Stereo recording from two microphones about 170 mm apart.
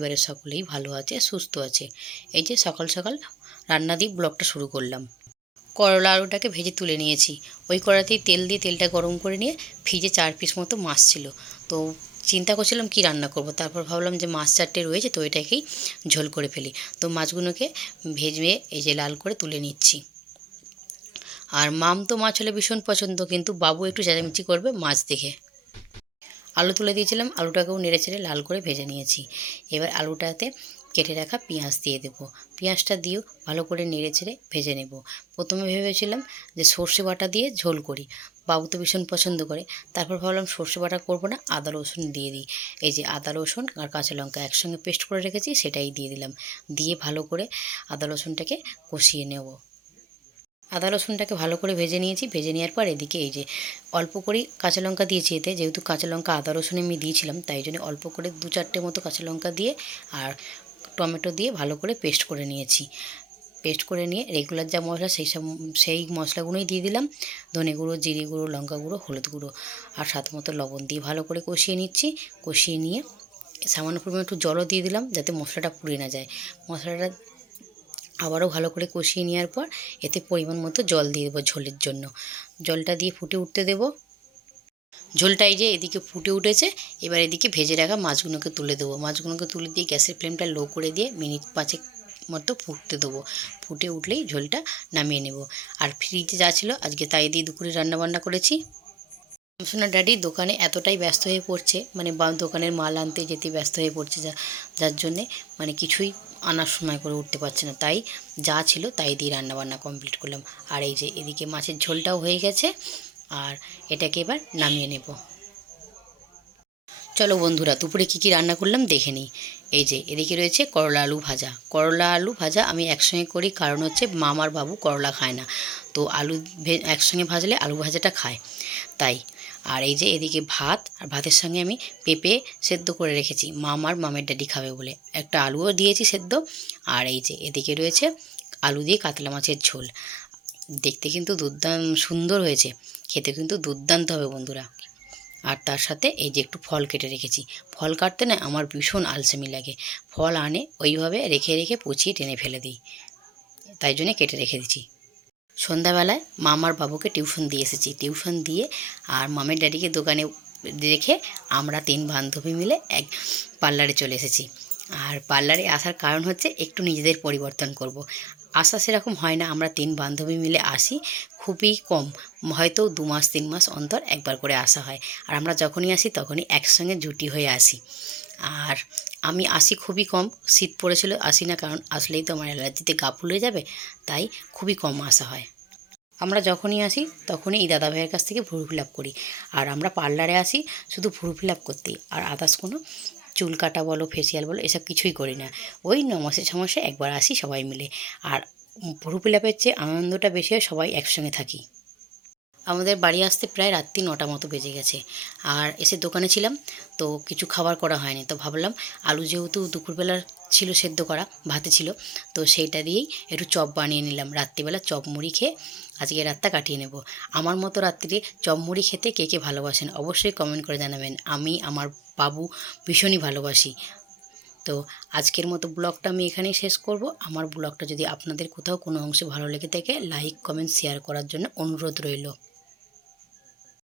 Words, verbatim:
পরিবারের সকলেই ভালো আছে, সুস্থ আছে। এই যে সকাল সকাল রান্না দিয়ে ব্লগটা শুরু করলাম। করলা আলুটাকে ভেজে তুলে নিয়েছি। ওই কড়াতেই তেল দিয়ে তেলটা গরম করে নিয়ে ফ্রিজে চার পিস মতো মাছ ছিল, তো চিন্তা করছিলাম কি রান্না করব। তারপর ভাবলাম যে মাছ চারটে রয়েছে, তো এটাকেই ঝোল করে ফেলি। তো মাছগুলোকে ভেজে এই যে লাল করে তুলে নিচ্ছি। আর মাম তো মাছ হলে ভীষণ পছন্দ, কিন্তু বাবু একটু চেঁচামেচি করবে মাছ দেখে। আলু তুলে দিয়েছিলাম, আলুটাকেও নেড়ে চেড়ে লাল করে ভেজে নিয়েছি। এবার আলুটাতে কেটে রাখা পেঁয়াজ দিয়ে দেবো। পেঁয়াজটা দিয়েও ভালো করে নেড়ে চেড়ে ভেজে নেব। প্রথমে ভেবেছিলাম যে সর্ষে বাটা দিয়ে ঝোল করি, বাবু তো ভীষণ পছন্দ করে। তারপর ভাবলাম সর্ষে বাটা করবো না, আদা রসুন দিয়ে দিই। এই যে আদা রসুন আর কাঁচা লঙ্কা একসঙ্গে পেস্ট করে রেখেছি, সেটাই দিয়ে দিলাম। দিয়ে ভালো করে আদা রসুনটাকে কষিয়ে নেব। আদা রসুনটাকে ভালো করে ভেজে নিয়েছি। ভেজে নেওয়ার পর এদিকে এই যে অল্প করেই কাঁচা লঙ্কা দিয়েছি এতে, যেহেতু কাঁচা লঙ্কা আদা রসুন আমি দিয়েছিলাম, তাই জন্য অল্প করে দু চারটে মতো কাঁচা লঙ্কা দিয়ে আর টমেটো দিয়ে ভালো করে পেস্ট করে নিয়েছি। পেস্ট করে নিয়ে রেগুলার যা মশলা সেই সব সেই মশলাগুলোই দিয়ে দিলাম। ধনে গুঁড়ো, জিরে গুঁড়ো, লঙ্কা গুঁড়ো, হলুদ গুঁড়ো আর স্বাদ মতো লবণ দিয়ে ভালো করে কষিয়ে নিচ্ছি। কষিয়ে নিয়ে সামান্য পরিমাণে একটু জলও দিয়ে দিলাম, যাতে মশলাটা পুড়ে না যায়। মশলাটা আবারও ভালো করে কষিয়ে নেওয়ার পর এতে পরিমাণ মতো জল দিয়ে দেবো ঝোলের জন্য। জলটা দিয়ে ফুটে উঠতে দেবো। ঝোলটা এই যে এদিকে ফুটে উঠেছে। এবার এদিকে ভেজে রাখা মাছগুলোকে তুলে দেবো। মাছগুলোকে তুলে দিয়ে গ্যাসের ফ্লেমটা লো করে দিয়ে মিনিট পাঁচেক মতো ফুটতে দেবো। ফুটে উঠলেই ঝোলটা নামিয়ে নেব। আর ফ্রিজে যা ছিল আজকে তাই দিয়ে দুপুরে রান্নাবান্না করেছি। সোনা ড্যাডি দোকানে এতটাই ব্যস্ত হয়ে পড়ছে, মানে দোকানের মাল আনতে যেতে ব্যস্ত হয়ে পড়ছে, যা যার জন্যে মানে কিছুই আনার সময় করে উঠতে পারছে না। তাই যা ছিল তাই দিয়ে রান্নাবান্না কমপ্লিট করলাম। আর এই যে এদিকে মাছের ঝোলটাও হয়ে গেছে, আর এটাকে এবার নামিয়ে নেব। চলো বন্ধুরা, দুপুরে কী কী রান্না করলাম দেখে নিই। এই যে এদিকে রয়েছে করলা আলু ভাজা। করলা আলু ভাজা আমি একসঙ্গে করি, কারণ হচ্ছে মামার বাবু করলা খায় না, তো আলু একসঙ্গে ভাজলে আলু ভাজাটা খায় তাই। আর এই যে এদিকে ভাত, আর ভাতের সঙ্গে আমি পেঁপে সেদ্ধ করে রেখেছি, মামার মামের ড্যাডি খাবে বলে। একটা আলুও দিয়েছি সেদ্ধ। আর এই যে এদিকে রয়েছে আলু দিয়ে কাতলা মাছের ঝোল। দেখতে কিন্তু দুর্দান্ত সুন্দর হয়েছে, খেতে কিন্তু দুর্দান্ত হবে বন্ধুরা। আর তার সাথে এই যে একটু ফল কেটে রেখেছি। ফল কাটতে না আমার ভীষণ আলসেমি লাগে, ফল আনে ওইভাবে রেখে রেখে পচিয়ে টেনে ফেলে দিই, তাই জন্যে কেটে রেখে দিচ্ছি। সন্ধ্যাবেলায় মামার বাবুকে টিউশন দিয়ে এসেছি। টিউশন দিয়ে আর মামের ড্যাডিকে দোকানে রেখে আমরা তিন বান্ধবী মিলে এক পার্লারে চলে এসেছি। আর পার্লারে আসার কারণ হচ্ছে একটু নিজেদের পরিবর্তন করব। আসা সেরকম হয় না, আমরা তিন বান্ধবী মিলে আসি খুবই কম, হয়তো দু মাস তিন মাস অন্তর একবার করে আসা হয়। আর আমরা যখনই আসি তখনই একসঙ্গে জুটি হয়ে আসি। আর আমি আসি খুবই কম, শীত পড়েছিল আসি না, কারণ আসলেই তো আমার অ্যালার্জিতে গা ফুলে যাবে, তাই খুবই কম আসা হয়। আমরা যখনই আসি তখনই এই দাদা ভাইয়ের কাছ থেকে ভ্রু ফিল আপ করি। আর আমরা পার্লারে আসি শুধু ভ্রু ফিল আপ করতেই, আর আদার্স কোনো চুল কাটা বলো, ফেসিয়াল বলো, এসব কিছুই করি না। ওই ন মাসে ছ মাসে একবার আসি সবাই মিলে। আর ভ্রু ফিল আপের চেয়ে আনন্দটা বেশি হয় সবাই একসঙ্গে থাকি। আমাদের বাড়ি আসতে প্রায় রাত্রি নটা মতো বেজে গেছে। আর এসে দোকানে ছিলাম, তো কিছু খাবার করা হয়নি, তো ভাবলাম আলু যেহেতু দুপুরবেলার ছিল সেদ্ধ করা, ভাতে ছিল, তো সেইটা দিয়েই একটু চপ বানিয়ে নিলাম। রাত্রিবেলা চপ মুড়ি খেয়ে আজকে রাতটা কাটিয়ে নেব। আমার মতো রাত্রিরে চপ মুড়ি খেতে কে কে ভালোবাসেন অবশ্যই কমেন্ট করে জানাবেন। আমি আমার বাবু ভীষণই ভালোবাসি। তো আজকের মতো ব্লগটা আমি এখানেই শেষ করব। আমার ব্লগটা যদি আপনাদের কোথাও কোনো অংশে ভালো লেগে থাকে, লাইক কমেন্ট শেয়ার করার জন্য অনুরোধ রইল।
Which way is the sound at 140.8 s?
10° right (ahead or behind).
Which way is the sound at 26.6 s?
10° right (ahead or behind).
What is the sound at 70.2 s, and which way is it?
Speech, 10° right (ahead or behind).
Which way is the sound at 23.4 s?
5° right (ahead or behind).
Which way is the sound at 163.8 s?
15° right (ahead or behind).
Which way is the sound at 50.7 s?
10° right (ahead or behind).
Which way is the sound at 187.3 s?
10° right (ahead or behind).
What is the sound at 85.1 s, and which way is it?
Speech, 10° right (ahead or behind).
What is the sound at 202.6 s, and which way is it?
Speech, 10° right (ahead or behind).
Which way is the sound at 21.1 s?
5° right (ahead or behind).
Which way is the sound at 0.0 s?
5° right (ahead or behind).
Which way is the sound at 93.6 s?
10° right (ahead or behind).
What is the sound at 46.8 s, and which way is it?
Speech, 10° right (ahead or behind).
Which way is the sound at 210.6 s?
10° right (ahead or behind).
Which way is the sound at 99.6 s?
20° right (ahead or behind).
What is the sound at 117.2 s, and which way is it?
Speech, 20° right (ahead or behind).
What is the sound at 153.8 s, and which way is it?
Speech, 10° right (ahead or behind).